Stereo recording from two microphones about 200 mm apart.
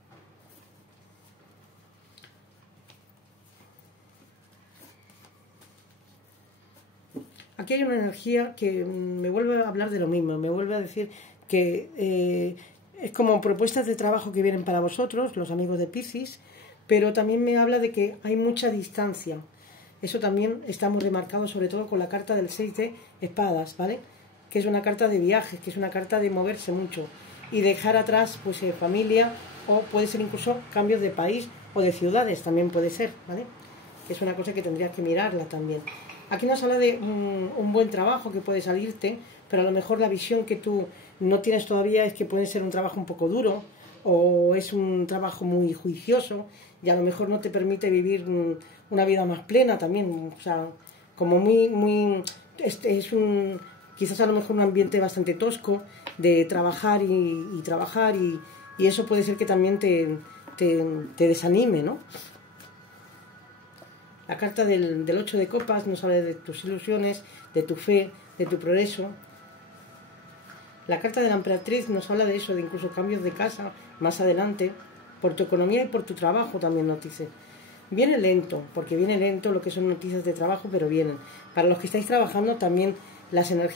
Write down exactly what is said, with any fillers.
Aquí hay una energía que me vuelve a hablar de lo mismo, me vuelve a decir que eh, es como propuestas de trabajo que vienen para vosotros, los amigos de Piscis, pero también me habla de que hay mucha distancia. Eso también está muy remarcado, sobre todo con la carta del seis de espadas, ¿vale? Que es una carta de viajes, que es una carta de moverse mucho y dejar atrás, pues, eh, familia, o puede ser incluso cambios de país o de ciudades, también puede ser, ¿vale? Que es una cosa que tendrías que mirarla también. Aquí nos habla de un, un buen trabajo que puede salirte, pero a lo mejor la visión que tú no tienes todavía es que puede ser un trabajo un poco duro, o es un trabajo muy juicioso, y a lo mejor no te permite vivir una vida más plena también, o sea, como muy, muy, este es un, quizás a lo mejor un ambiente bastante tosco de trabajar y, y trabajar, y, y eso puede ser que también te, te, te desanime, ¿no? La carta del, del ocho de copas nos habla de tus ilusiones, de tu fe, de tu progreso. La carta de la emperatriz nos habla de eso, de incluso cambios de casa más adelante, por tu economía y por tu trabajo también nos dice. Viene lento, porque viene lento lo que son noticias de trabajo, pero vienen. Para los que estáis trabajando también las energías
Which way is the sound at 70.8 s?
65° left (ahead or behind).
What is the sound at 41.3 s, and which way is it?
Speech, 40° left (ahead or behind).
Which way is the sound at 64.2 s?
65° left (ahead or behind).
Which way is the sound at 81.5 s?
60° left (ahead or behind).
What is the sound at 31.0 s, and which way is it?
Speech, 35° left (ahead or behind).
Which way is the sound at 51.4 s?
60° left (ahead or behind).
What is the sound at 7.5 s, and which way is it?
Speech, 60° left (ahead or behind).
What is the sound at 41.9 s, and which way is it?
Speech, 40° left (ahead or behind).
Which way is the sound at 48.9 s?
50° left (ahead or behind).